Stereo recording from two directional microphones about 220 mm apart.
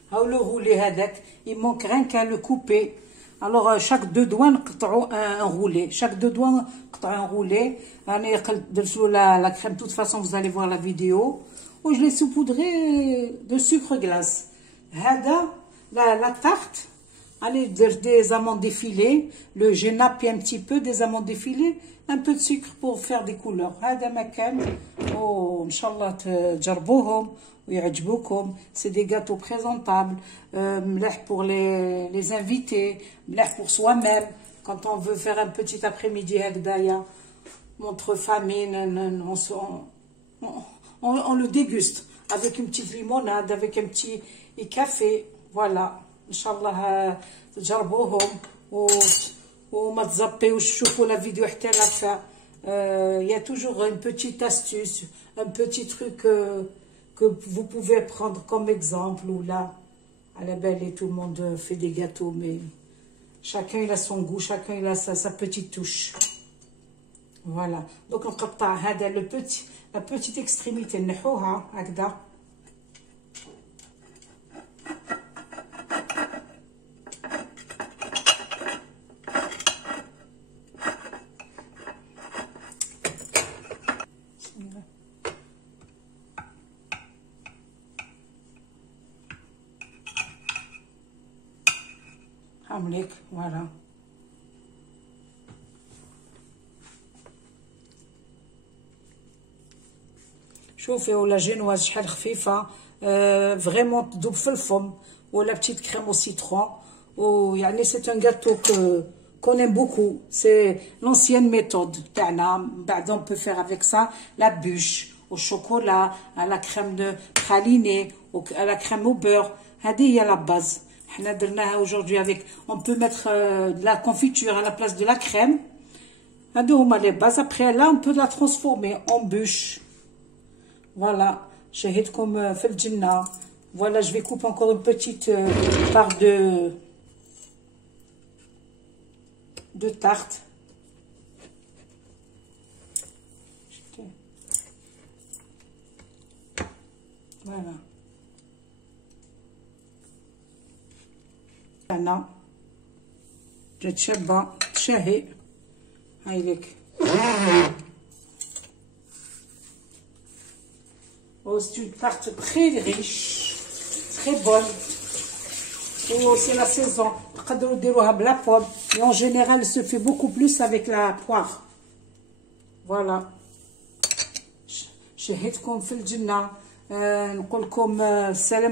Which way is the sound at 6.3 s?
15° left (ahead or behind).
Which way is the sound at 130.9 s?
30° left (ahead or behind).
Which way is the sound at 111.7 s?
25° left (ahead or behind).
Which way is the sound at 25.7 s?
20° left (ahead or behind).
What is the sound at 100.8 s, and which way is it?
Speech, 30° left (ahead or behind).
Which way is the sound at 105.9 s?
30° left (ahead or behind).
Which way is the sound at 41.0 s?
30° left (ahead or behind).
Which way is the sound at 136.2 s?
35° left (ahead or behind).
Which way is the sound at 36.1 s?
30° left (ahead or behind).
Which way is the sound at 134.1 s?
30° left (ahead or behind).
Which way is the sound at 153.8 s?
40° left (ahead or behind).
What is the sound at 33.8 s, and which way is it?
A man's voice, 35° left (ahead or behind).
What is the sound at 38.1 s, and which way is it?
A woman's voice, 30° left (ahead or behind).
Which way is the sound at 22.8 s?
20° left (ahead or behind).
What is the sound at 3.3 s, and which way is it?
Speech, 10° right (ahead or behind).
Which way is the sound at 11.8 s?
15° left (ahead or behind).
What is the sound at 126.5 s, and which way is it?
Speech, 30° left (ahead or behind).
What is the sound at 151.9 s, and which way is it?
Speech, 30° left (ahead or behind).